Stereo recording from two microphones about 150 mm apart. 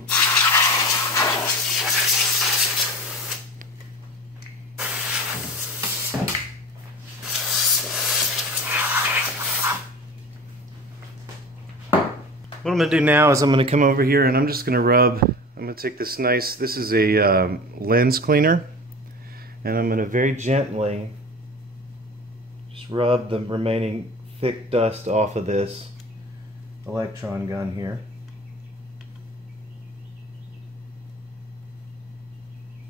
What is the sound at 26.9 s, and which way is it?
Speech, 20° right (ahead or behind).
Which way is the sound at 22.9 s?
40° right (ahead or behind).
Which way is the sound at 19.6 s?
80° right.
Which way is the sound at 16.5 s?
90° right.